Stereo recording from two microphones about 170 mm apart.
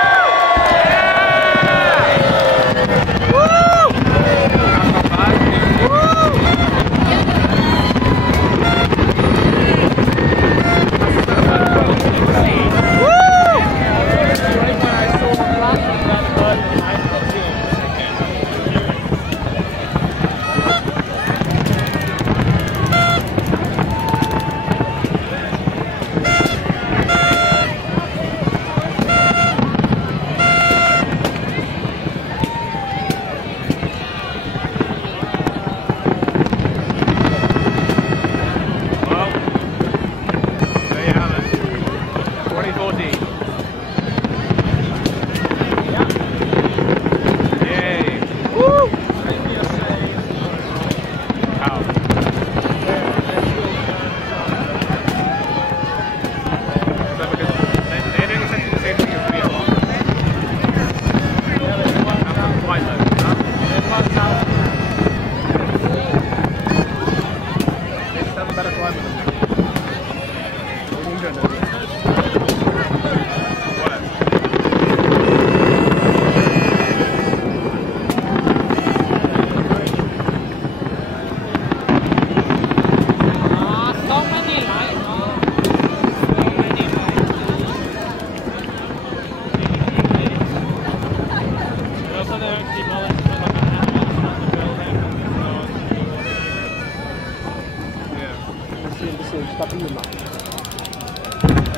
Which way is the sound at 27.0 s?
35° right (ahead or behind).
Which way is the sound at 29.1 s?
30° right (ahead or behind).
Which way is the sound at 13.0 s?
20° right (ahead or behind).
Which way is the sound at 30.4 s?
30° right (ahead or behind).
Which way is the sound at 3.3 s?
25° right (ahead or behind).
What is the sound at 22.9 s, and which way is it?
Music, 35° right (ahead or behind).